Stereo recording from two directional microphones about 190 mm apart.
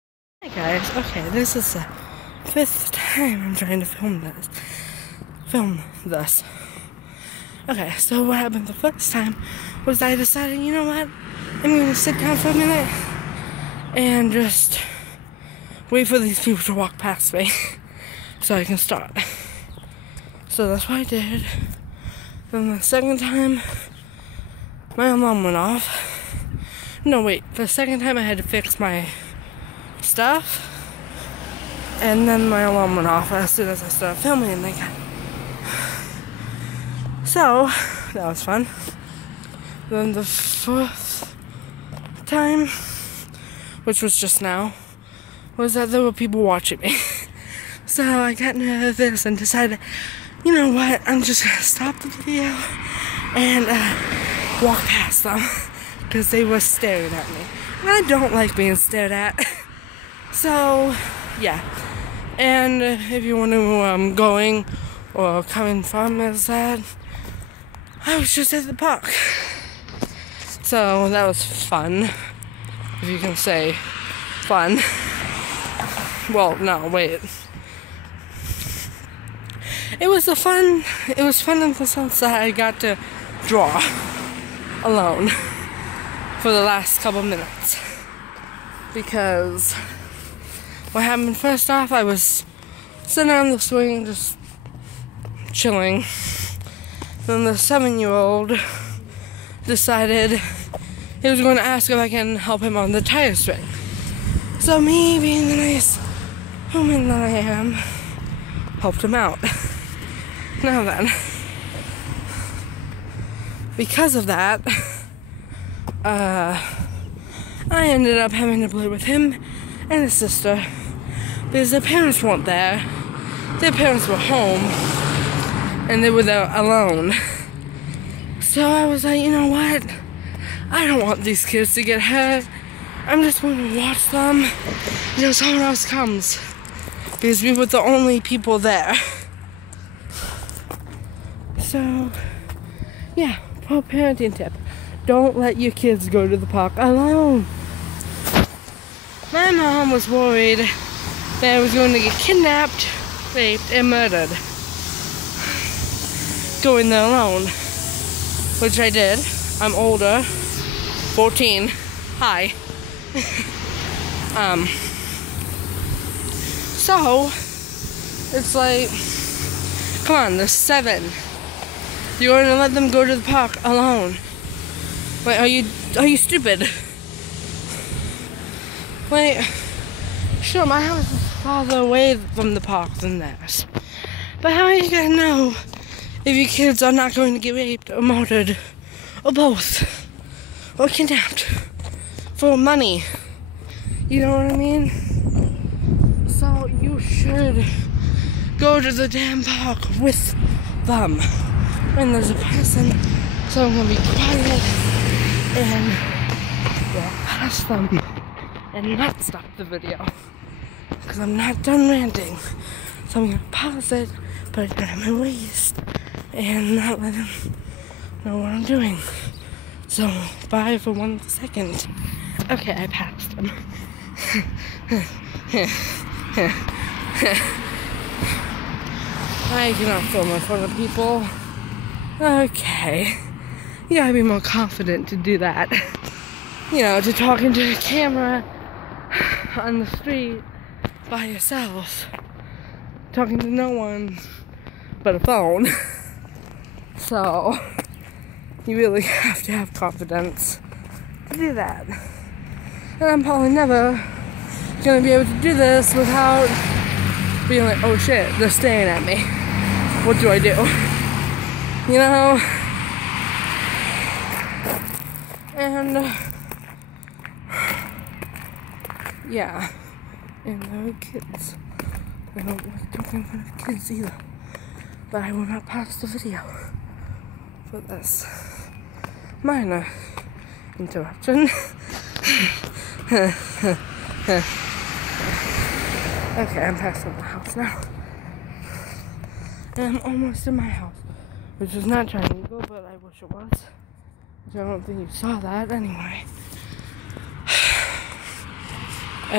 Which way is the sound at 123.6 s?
5° right (ahead or behind).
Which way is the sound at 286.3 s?
15° right (ahead or behind).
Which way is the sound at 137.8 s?
Centre (ahead or behind).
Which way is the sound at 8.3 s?
10° left (ahead or behind).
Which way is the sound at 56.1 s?
5° right (ahead or behind).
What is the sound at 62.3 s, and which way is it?
Speech, centre (ahead or behind).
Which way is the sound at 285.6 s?
25° right (ahead or behind).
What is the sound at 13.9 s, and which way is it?
Speech, 5° left (ahead or behind).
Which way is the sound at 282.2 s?
15° right (ahead or behind).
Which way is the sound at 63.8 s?
5° right (ahead or behind).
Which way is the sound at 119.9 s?
Centre (ahead or behind).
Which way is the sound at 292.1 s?
Centre (ahead or behind).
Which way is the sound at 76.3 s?
25° left (ahead or behind).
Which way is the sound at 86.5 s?
5° right (ahead or behind).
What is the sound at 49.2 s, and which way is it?
Speech, 15° left (ahead or behind).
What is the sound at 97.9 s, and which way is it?
Speech, 30° left (ahead or behind).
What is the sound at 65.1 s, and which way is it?
Speech, 30° left (ahead or behind).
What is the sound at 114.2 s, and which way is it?
Speech, 5° right (ahead or behind).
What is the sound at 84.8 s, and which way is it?
Speech, 25° left (ahead or behind).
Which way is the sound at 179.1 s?
Centre (ahead or behind).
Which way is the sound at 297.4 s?
Centre (ahead or behind).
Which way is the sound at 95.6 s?
5° right (ahead or behind).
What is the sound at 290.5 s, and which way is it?
Speech, 50° left (ahead or behind).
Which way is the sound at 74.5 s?
30° left (ahead or behind).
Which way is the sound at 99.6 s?
Centre (ahead or behind).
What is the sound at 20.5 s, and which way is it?
Speech, 25° left (ahead or behind).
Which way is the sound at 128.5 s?
5° right (ahead or behind).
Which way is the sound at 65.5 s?
10° left (ahead or behind).